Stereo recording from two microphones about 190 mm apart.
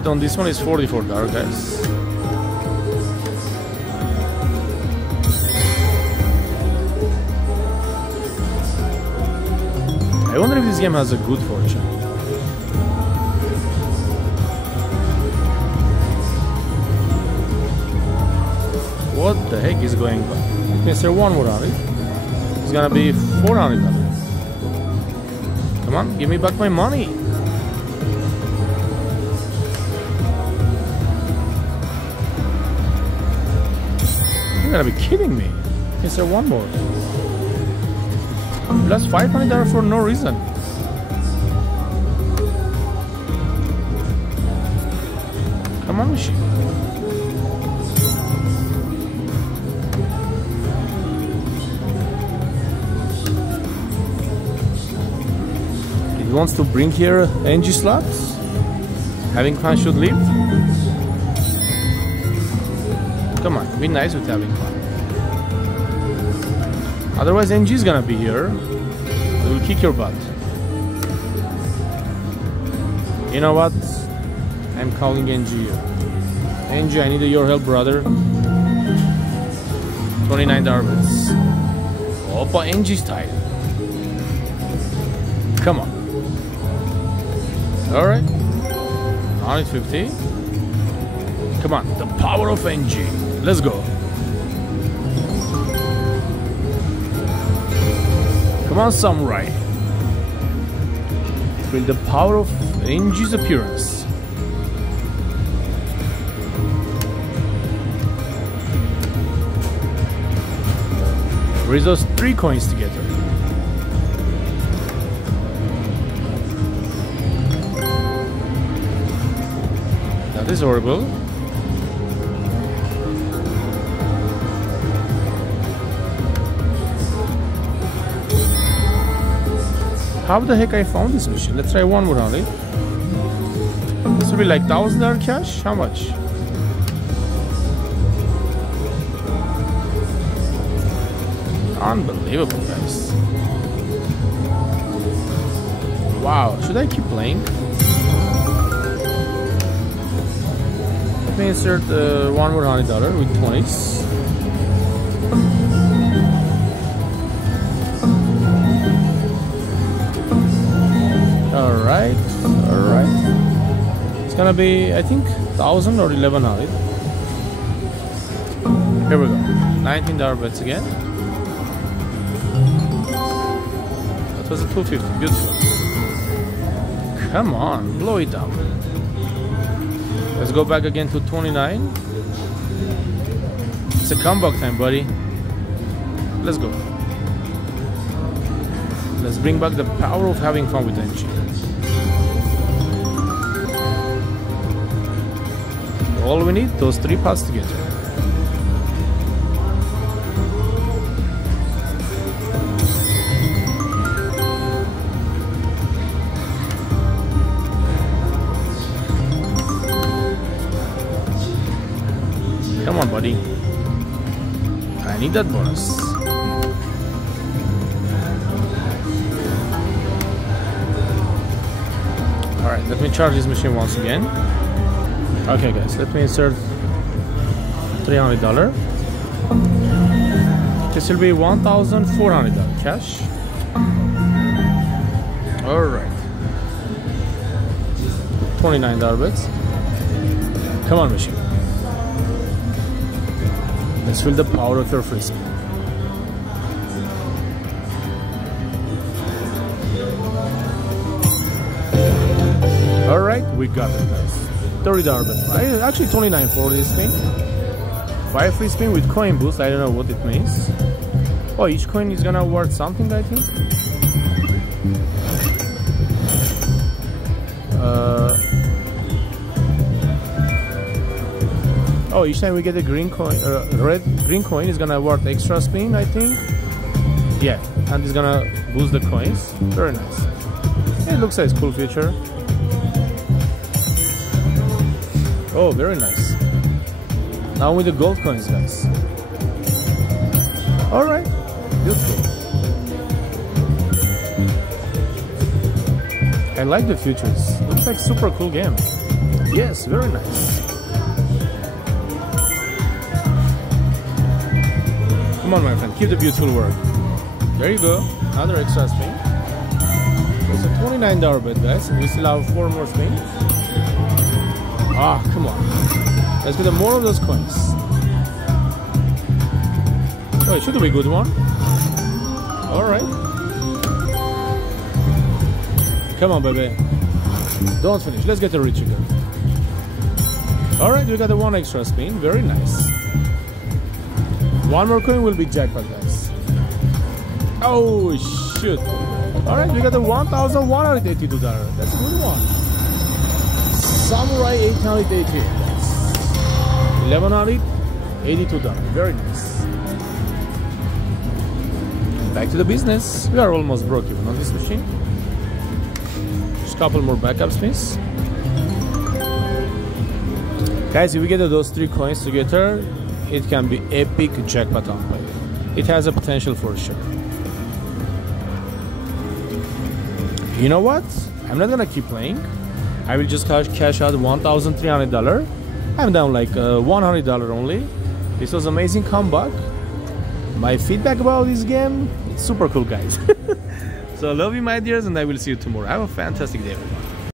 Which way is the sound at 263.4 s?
25° right (ahead or behind).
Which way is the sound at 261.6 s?
10° right (ahead or behind).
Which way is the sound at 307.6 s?
40° right (ahead or behind).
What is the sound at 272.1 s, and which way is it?
Speech, 30° right (ahead or behind).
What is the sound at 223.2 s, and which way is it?
Speech, centre (ahead or behind).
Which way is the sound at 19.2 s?
Centre (ahead or behind).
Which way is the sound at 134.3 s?
5° right (ahead or behind).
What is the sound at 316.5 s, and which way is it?
Speech, 25° right (ahead or behind).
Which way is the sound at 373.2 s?
30° left (ahead or behind).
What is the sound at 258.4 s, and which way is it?
Speech, 15° right (ahead or behind).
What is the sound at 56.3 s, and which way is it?
Speech, 10° right (ahead or behind).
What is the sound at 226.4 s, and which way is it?
Speech, 65° right (ahead or behind).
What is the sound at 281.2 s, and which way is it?
Speech, 15° right (ahead or behind).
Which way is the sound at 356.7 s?
30° right (ahead or behind).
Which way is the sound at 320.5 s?
35° right (ahead or behind).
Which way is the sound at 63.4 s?
Centre (ahead or behind).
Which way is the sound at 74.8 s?
15° right (ahead or behind).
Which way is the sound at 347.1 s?
35° right (ahead or behind).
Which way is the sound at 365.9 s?
30° right (ahead or behind).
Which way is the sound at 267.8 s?
15° right (ahead or behind).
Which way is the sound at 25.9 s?
Centre (ahead or behind).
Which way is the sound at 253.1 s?
10° right (ahead or behind).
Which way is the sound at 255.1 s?
20° right (ahead or behind).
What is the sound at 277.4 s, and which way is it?
Speech, 20° right (ahead or behind).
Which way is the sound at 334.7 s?
35° right (ahead or behind).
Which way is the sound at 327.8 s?
25° right (ahead or behind).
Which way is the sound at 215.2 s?
Centre (ahead or behind).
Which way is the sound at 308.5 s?
25° right (ahead or behind).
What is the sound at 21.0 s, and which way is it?
Speech, 30° right (ahead or behind).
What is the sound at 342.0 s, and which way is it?
Telephone, 20° right (ahead or behind).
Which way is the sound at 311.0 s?
30° right (ahead or behind).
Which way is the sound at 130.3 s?
5° right (ahead or behind).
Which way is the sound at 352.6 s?
25° left (ahead or behind).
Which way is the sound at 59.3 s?
Centre (ahead or behind).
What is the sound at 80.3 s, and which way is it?
Speech, 5° right (ahead or behind).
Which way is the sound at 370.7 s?
40° right (ahead or behind).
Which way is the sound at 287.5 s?
20° right (ahead or behind).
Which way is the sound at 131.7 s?
30° right (ahead or behind).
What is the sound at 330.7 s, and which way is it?
Speech, 40° right (ahead or behind).